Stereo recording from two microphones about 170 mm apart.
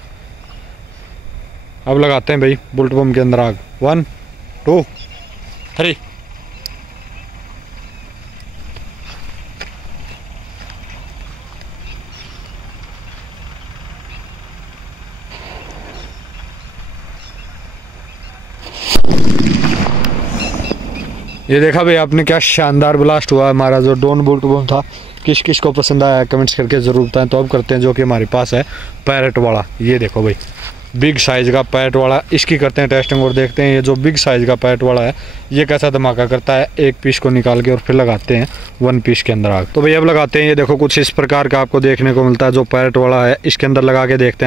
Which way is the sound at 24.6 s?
35° right (ahead or behind).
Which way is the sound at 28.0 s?
5° right (ahead or behind).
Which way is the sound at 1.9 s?
Centre (ahead or behind).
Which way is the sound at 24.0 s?
30° right (ahead or behind).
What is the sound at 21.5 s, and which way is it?
Speech, centre (ahead or behind).